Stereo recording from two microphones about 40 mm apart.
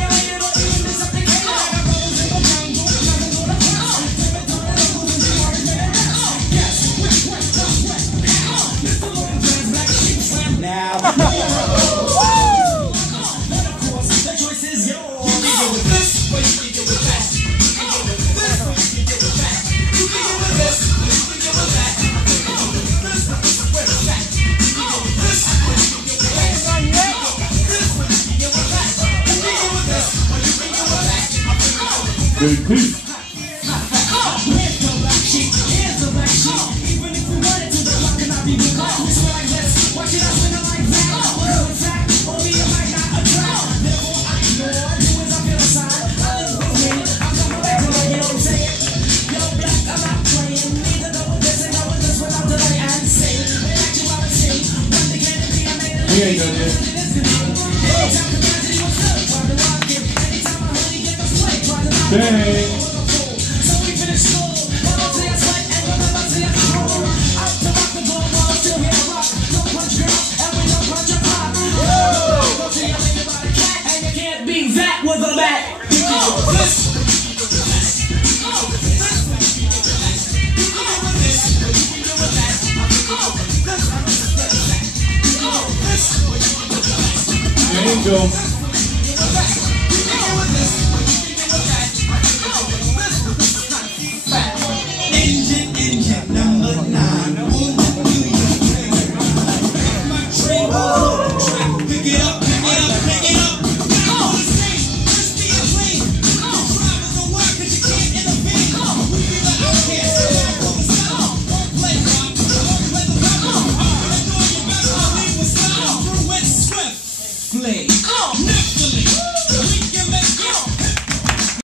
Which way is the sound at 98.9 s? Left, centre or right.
Centre.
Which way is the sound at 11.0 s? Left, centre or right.
Left.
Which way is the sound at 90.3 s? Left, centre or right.
Centre.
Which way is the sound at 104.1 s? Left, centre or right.
Centre.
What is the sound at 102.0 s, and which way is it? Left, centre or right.
Music, centre.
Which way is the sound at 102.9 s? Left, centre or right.
Centre.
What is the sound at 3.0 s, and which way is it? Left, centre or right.
Music, left.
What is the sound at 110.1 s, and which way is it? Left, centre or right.
Music, centre.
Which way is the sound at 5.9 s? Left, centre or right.
Centre.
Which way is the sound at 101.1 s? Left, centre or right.
Centre.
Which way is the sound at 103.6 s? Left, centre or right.
Left.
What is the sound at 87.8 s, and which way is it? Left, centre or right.
Music, left.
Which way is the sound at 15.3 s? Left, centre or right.
Centre.